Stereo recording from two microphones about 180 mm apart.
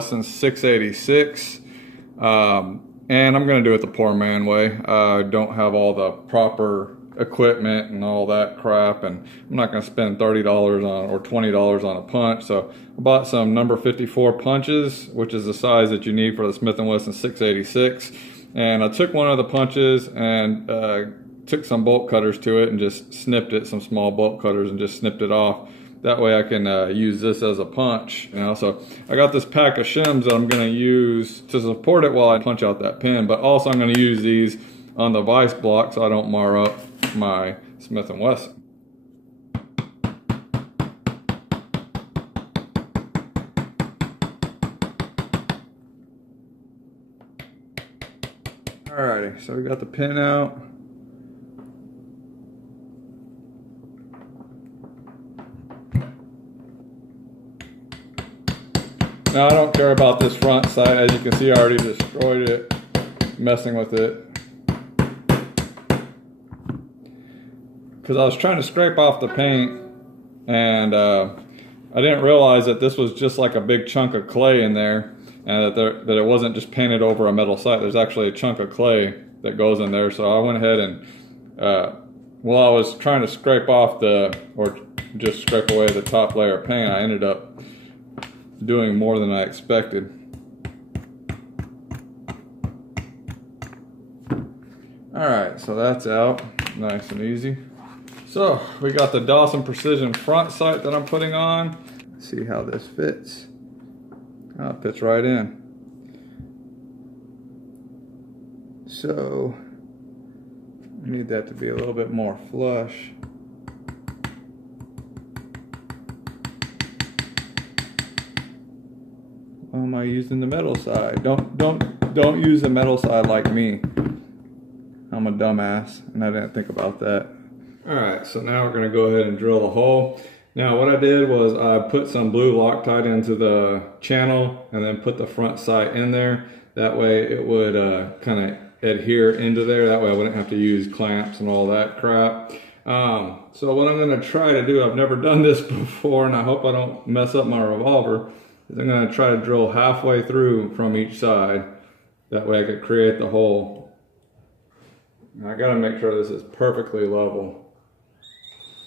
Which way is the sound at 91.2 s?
10° right (ahead or behind).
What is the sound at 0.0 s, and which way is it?
Speech, 35° right (ahead or behind).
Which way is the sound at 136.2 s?
50° right (ahead or behind).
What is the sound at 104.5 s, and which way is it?
Speech, 30° right (ahead or behind).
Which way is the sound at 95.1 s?
25° right (ahead or behind).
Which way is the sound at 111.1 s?
30° right (ahead or behind).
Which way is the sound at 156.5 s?
40° right (ahead or behind).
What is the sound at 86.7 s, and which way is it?
A man's voice, 30° right (ahead or behind).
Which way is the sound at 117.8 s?
5° right (ahead or behind).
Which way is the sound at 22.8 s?
40° right (ahead or behind).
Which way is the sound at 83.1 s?
30° right (ahead or behind).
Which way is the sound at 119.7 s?
35° right (ahead or behind).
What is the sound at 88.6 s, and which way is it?
A man's voice, 30° right (ahead or behind).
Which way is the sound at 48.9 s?
30° right (ahead or behind).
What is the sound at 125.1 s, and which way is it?
Speech, 40° right (ahead or behind).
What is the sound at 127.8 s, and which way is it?
Speech, 50° right (ahead or behind).